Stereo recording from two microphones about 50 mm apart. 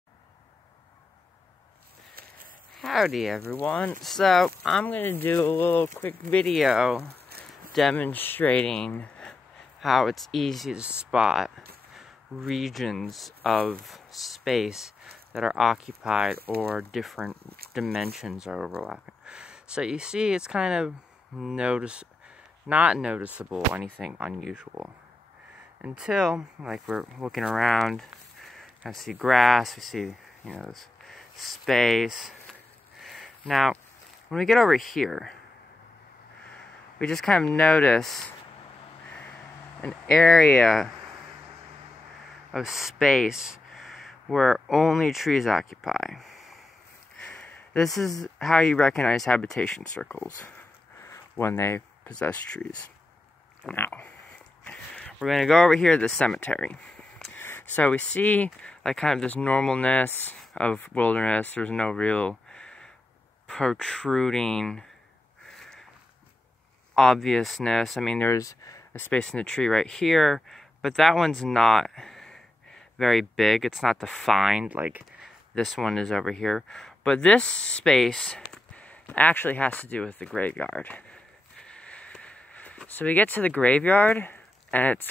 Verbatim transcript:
Howdy everyone. So I'm going to do a little quick video demonstrating how it's easy to spot regions of space that are occupied or different dimensions are overlapping. So you see it's kind of notice not noticeable anything unusual until like we're looking around. I see grass, we see, you know, this space. Now, when we get over here, we just kind of notice an area of space where only trees occupy. This is how you recognize habitation circles when they possess trees. Now, we're going to go over here to the cemetery. So we see like kind of this normalness of wilderness. There's no real protruding obviousness. I mean, there's a space in the tree right here, but that one's not very big. It's not defined like this one is over here. But this space actually has to do with the graveyard. So we get to the graveyard, and it's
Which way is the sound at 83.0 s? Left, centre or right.
Left.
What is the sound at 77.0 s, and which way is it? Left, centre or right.
Speech, left.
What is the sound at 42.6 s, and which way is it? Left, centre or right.
Speech, centre.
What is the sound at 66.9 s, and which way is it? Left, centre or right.
Speech, centre.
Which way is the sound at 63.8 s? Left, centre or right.
Centre.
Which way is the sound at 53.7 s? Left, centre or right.
Left.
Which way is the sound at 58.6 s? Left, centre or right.
Centre.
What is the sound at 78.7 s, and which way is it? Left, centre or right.
Speech, left.